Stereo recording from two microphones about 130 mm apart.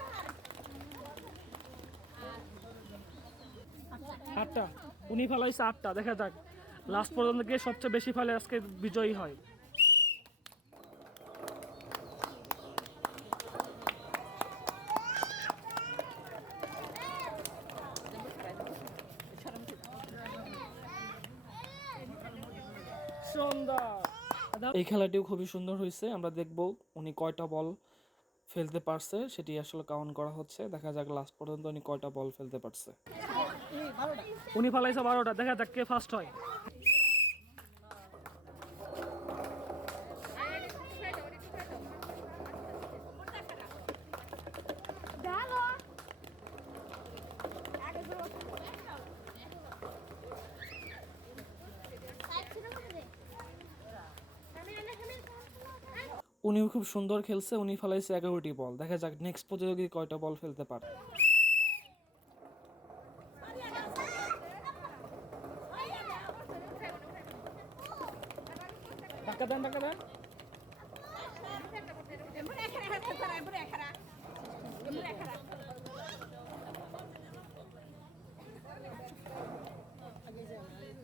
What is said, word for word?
আটটা উনি ফেলাইছে আটটা, দেখা যাক লাস্ট পর্যন্ত গিয়ে সবচেয়ে বেশি ফেলে আজকে বিজয়ী হয়। এই খেলাটিও খুবই সুন্দর হয়েছে। আমরা দেখব উনি কয়টা বল ফেলতে পারছে, সেটি আসলে কাউন্ট করা হচ্ছে। দেখা যাক লাস্ট পর্যন্ত উনি কয়টা বল ফেলতে পারছে। উনি ফেলাইছে বারোটা, দেখা যাক কে ফার্স্ট হয়। উনিও খুব সুন্দর খেলছে, উনি ফেলাইছে এগারোটি বল। দেখা যাক নেক্সট প্রতিযোগী কয়টা বল ফেলতে পারে। ধাক্কা দেন ধাক্কা দেন।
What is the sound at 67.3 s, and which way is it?
Run, 45° right (ahead or behind).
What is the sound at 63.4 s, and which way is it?
Chatter, 10° left (ahead or behind).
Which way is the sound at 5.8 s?
5° left (ahead or behind).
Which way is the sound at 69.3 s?
25° left (ahead or behind).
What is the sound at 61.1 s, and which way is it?
Whistle, 15° left (ahead or behind).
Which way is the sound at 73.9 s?
50° right (ahead or behind).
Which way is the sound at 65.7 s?
5° left (ahead or behind).